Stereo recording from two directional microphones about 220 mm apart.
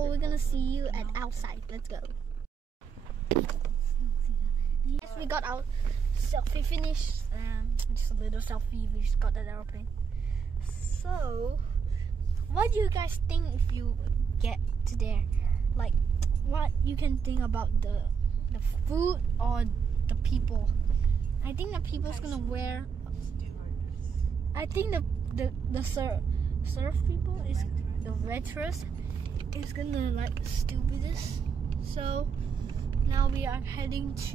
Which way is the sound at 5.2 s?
10° right (ahead or behind).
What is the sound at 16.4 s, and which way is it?
Speech, 10° right (ahead or behind).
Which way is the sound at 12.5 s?
10° right (ahead or behind).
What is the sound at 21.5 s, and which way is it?
Speech, 5° right (ahead or behind).